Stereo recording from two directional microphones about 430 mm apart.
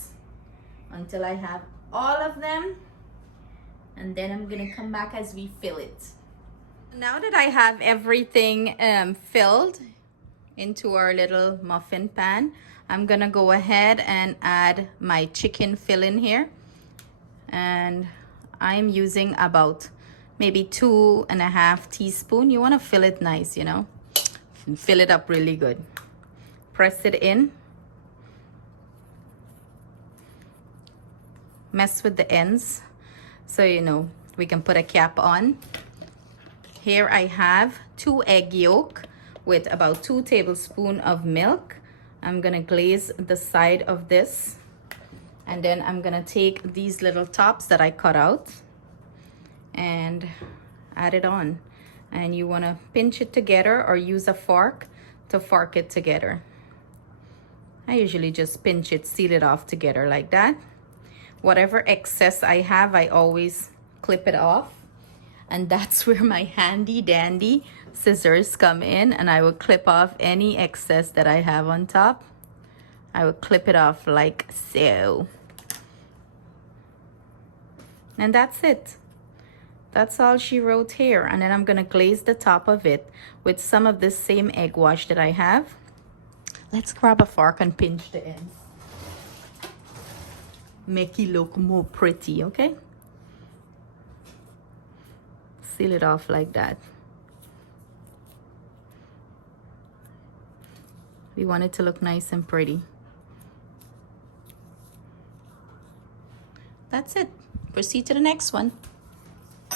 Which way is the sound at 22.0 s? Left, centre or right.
Right.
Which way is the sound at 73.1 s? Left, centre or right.
Right.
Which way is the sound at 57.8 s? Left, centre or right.
Right.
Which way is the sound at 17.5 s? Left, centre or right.
Right.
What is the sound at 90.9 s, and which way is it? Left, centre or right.
Speech, right.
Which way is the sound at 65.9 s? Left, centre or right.
Right.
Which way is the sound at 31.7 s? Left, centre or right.
Right.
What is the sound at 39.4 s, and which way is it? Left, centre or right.
Speech, right.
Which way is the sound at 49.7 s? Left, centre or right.
Right.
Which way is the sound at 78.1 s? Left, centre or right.
Right.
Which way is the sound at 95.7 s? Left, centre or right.
Right.